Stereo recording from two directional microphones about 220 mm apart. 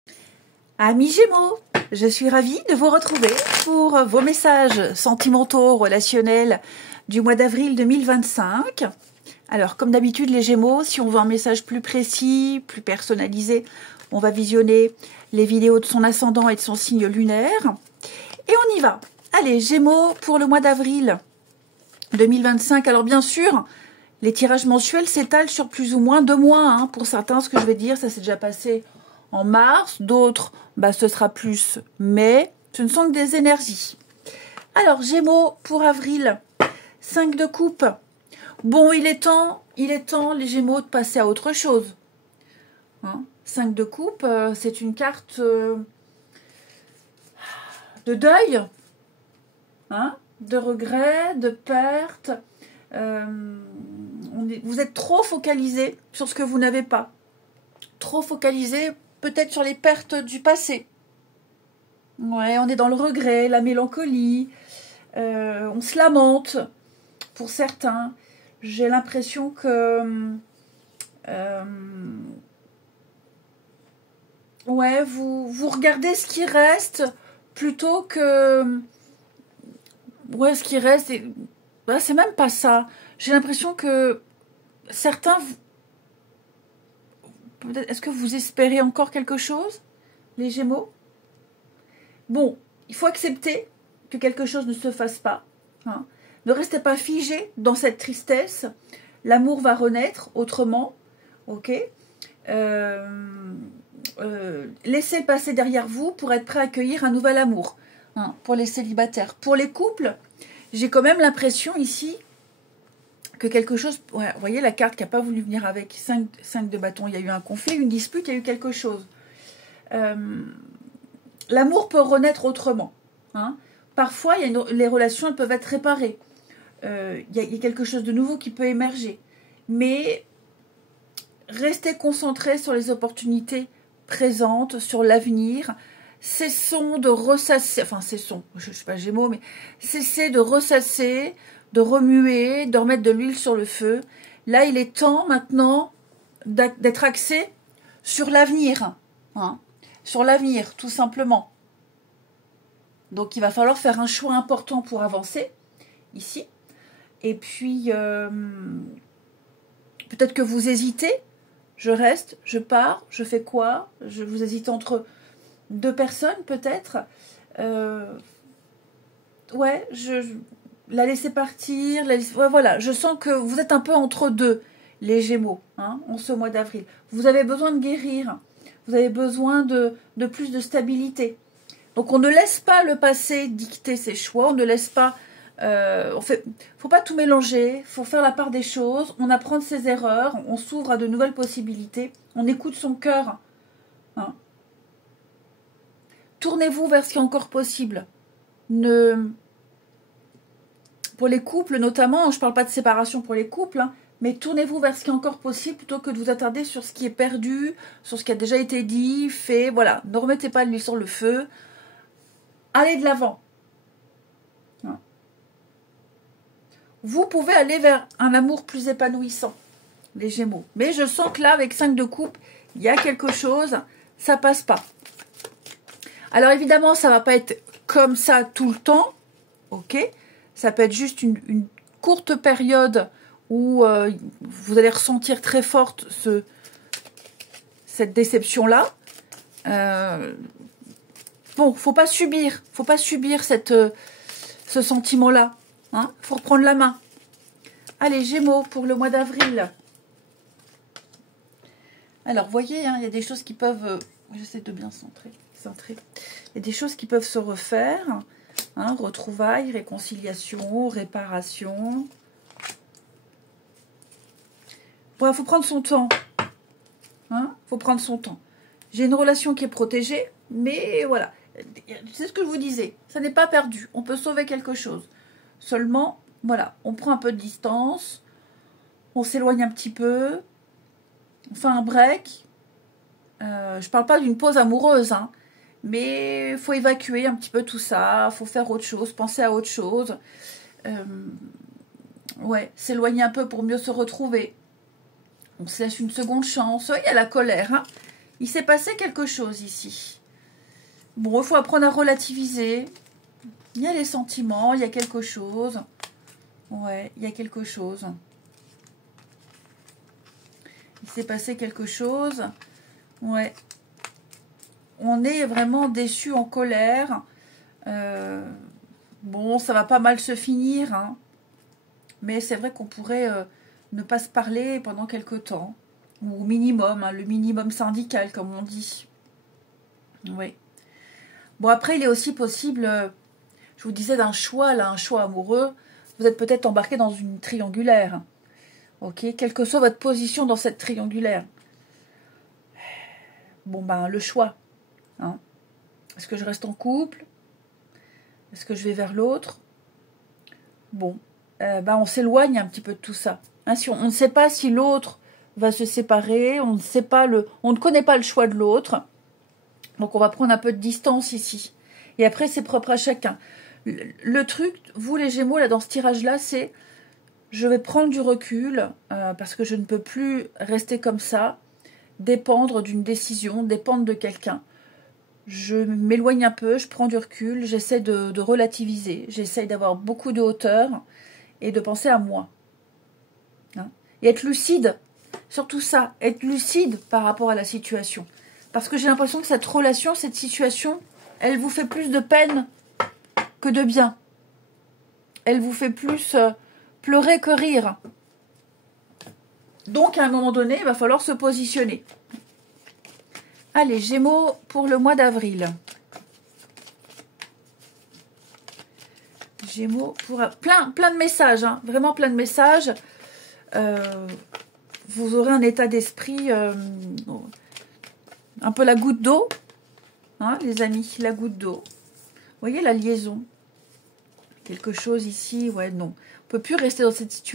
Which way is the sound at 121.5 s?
50° right (ahead or behind).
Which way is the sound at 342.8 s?
45° right (ahead or behind).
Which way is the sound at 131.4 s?
45° right (ahead or behind).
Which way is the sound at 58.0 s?
50° right (ahead or behind).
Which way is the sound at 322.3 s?
50° right (ahead or behind).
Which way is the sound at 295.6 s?
50° right (ahead or behind).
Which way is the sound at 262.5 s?
5° right (ahead or behind).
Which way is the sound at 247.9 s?
50° right (ahead or behind).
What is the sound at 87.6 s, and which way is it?
Speech, 40° right (ahead or behind).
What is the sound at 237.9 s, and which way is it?
Speech, 45° right (ahead or behind).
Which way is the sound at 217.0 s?
50° right (ahead or behind).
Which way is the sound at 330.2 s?
50° right (ahead or behind).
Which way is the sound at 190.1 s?
50° right (ahead or behind).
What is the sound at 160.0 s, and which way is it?
Speech, 45° right (ahead or behind).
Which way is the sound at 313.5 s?
Centre (ahead or behind).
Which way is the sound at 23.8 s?
55° right (ahead or behind).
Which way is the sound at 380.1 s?
45° right (ahead or behind).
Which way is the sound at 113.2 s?
45° right (ahead or behind).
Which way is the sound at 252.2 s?
45° right (ahead or behind).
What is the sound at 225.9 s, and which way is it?
A woman's voice, 45° right (ahead or behind).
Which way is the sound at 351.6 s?
45° right (ahead or behind).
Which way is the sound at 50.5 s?
50° right (ahead or behind).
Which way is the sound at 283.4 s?
50° right (ahead or behind).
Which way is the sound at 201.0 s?
45° right (ahead or behind).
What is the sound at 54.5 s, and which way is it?
A woman's voice, 50° right (ahead or behind).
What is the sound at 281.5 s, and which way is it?
Speech, 50° right (ahead or behind).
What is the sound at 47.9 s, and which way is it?
A woman's voice, 55° right (ahead or behind).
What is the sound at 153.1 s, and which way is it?
Speech, 40° right (ahead or behind).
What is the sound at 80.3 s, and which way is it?
A woman's voice, 50° right (ahead or behind).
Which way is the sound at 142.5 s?
45° right (ahead or behind).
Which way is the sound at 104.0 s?
50° right (ahead or behind).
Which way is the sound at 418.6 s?
45° right (ahead or behind).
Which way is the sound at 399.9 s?
55° right (ahead or behind).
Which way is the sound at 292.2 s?
50° right (ahead or behind).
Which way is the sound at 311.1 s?
50° right (ahead or behind).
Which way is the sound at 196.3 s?
50° right (ahead or behind).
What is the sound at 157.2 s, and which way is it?
Speech, 45° right (ahead or behind).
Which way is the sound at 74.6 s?
50° right (ahead or behind).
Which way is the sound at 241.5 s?
45° right (ahead or behind).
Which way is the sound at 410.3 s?
50° right (ahead or behind).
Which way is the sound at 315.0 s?
50° right (ahead or behind).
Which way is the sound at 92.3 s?
45° right (ahead or behind).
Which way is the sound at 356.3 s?
35° right (ahead or behind).